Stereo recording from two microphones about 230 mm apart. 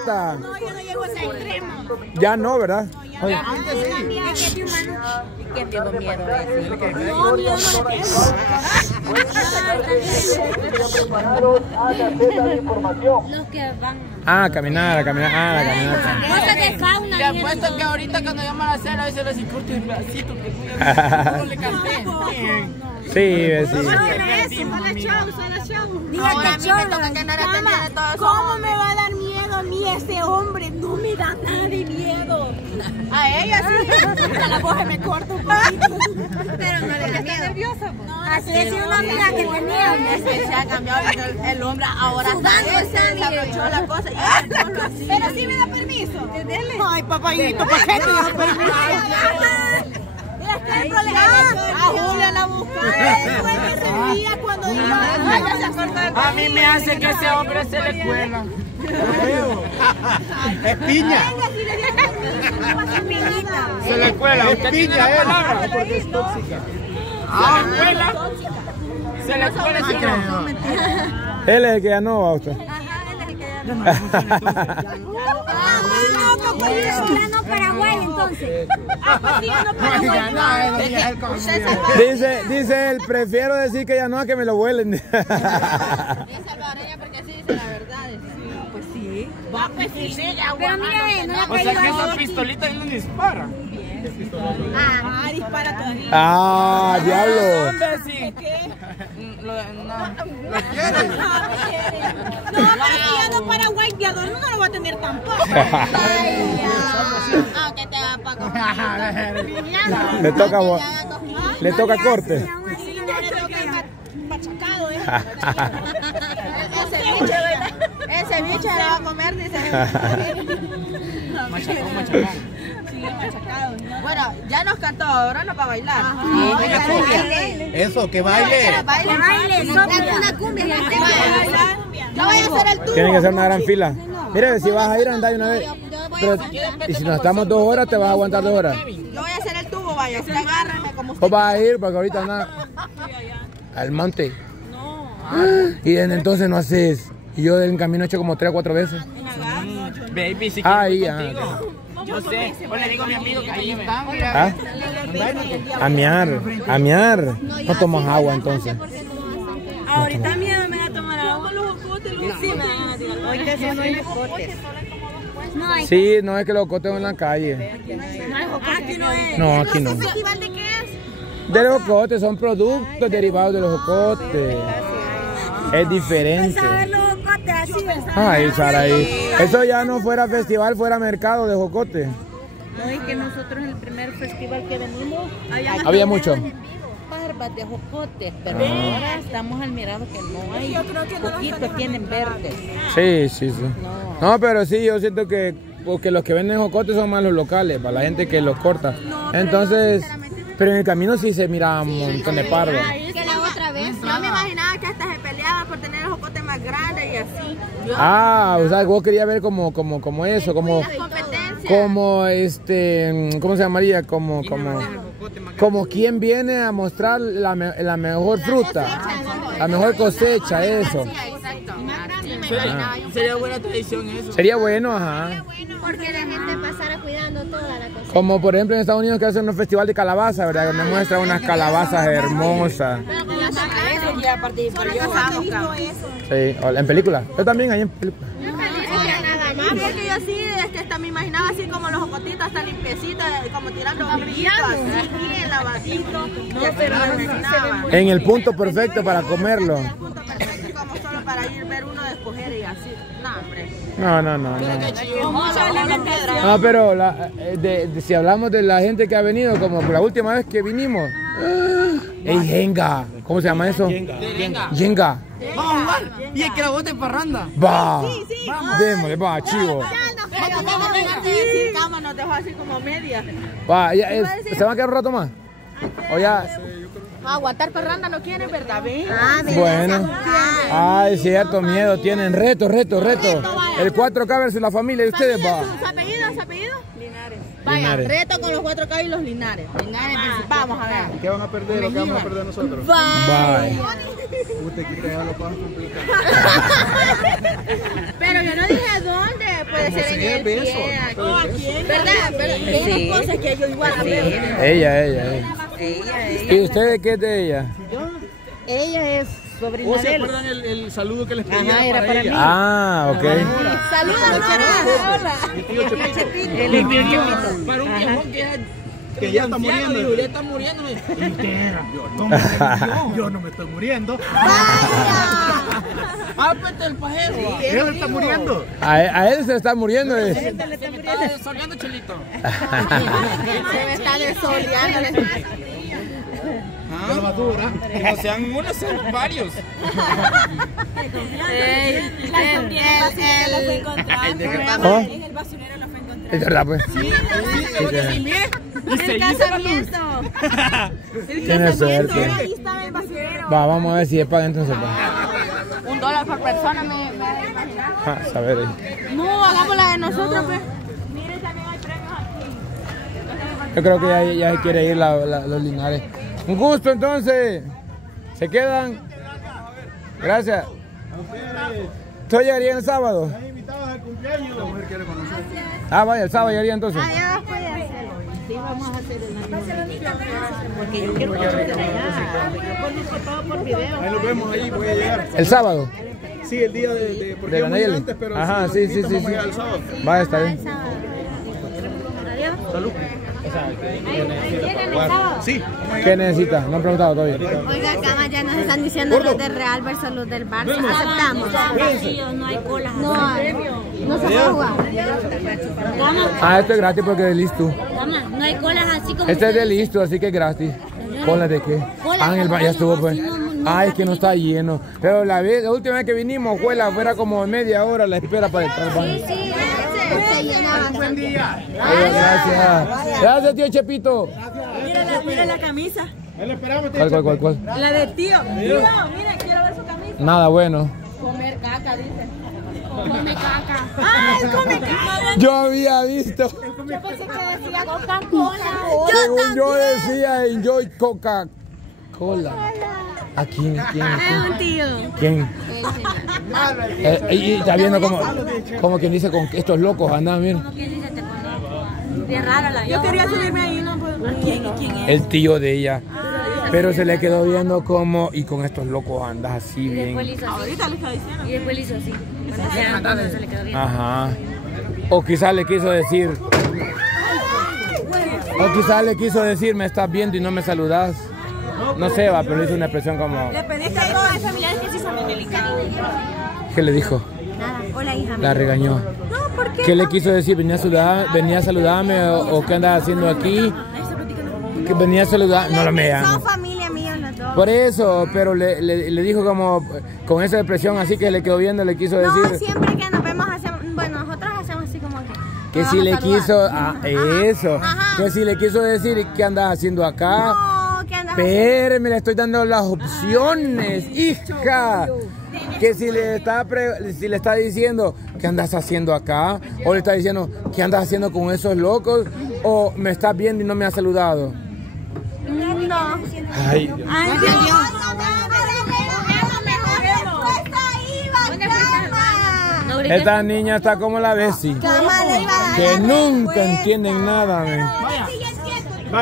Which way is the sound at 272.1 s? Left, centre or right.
Right.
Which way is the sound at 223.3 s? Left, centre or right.
Centre.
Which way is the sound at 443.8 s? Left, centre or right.
Right.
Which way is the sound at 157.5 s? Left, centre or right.
Right.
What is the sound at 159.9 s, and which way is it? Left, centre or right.
Speech, left.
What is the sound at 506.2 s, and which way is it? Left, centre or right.
Speech, centre.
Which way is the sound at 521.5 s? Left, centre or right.
Right.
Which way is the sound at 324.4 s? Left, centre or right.
Right.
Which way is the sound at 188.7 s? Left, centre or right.
Centre.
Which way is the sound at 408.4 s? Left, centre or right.
Right.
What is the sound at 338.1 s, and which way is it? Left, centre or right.
Speech, centre.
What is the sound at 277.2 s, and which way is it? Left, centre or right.
Speech, right.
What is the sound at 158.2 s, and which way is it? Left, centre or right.
Speech, right.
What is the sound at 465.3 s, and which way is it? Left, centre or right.
A man's voice, centre.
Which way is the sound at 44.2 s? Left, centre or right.
Centre.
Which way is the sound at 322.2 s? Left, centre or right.
Centre.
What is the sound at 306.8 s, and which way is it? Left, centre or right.
A woman's voice, centre.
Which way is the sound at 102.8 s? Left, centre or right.
Right.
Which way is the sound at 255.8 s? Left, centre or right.
Centre.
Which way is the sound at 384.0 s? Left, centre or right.
Left.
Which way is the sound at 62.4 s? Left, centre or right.
Left.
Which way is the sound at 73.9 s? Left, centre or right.
Centre.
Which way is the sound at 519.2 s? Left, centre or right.
Right.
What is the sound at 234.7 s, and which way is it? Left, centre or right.
Speech, centre.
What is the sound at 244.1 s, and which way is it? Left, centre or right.
A woman's voice, right.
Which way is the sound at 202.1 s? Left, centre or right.
Right.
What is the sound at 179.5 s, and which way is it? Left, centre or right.
Speech, centre.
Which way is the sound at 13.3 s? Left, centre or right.
Right.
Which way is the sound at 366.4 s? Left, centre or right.
Centre.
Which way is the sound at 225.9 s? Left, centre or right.
Right.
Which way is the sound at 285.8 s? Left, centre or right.
Right.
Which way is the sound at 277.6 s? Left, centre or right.
Right.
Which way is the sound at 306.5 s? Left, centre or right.
Left.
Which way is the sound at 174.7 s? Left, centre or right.
Left.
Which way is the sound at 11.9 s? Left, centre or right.
Centre.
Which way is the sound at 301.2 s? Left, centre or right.
Right.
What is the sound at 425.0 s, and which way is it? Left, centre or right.
Speech, right.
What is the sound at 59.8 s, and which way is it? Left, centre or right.
Speech, left.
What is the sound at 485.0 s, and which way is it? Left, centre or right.
Speech, left.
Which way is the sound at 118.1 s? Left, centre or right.
Centre.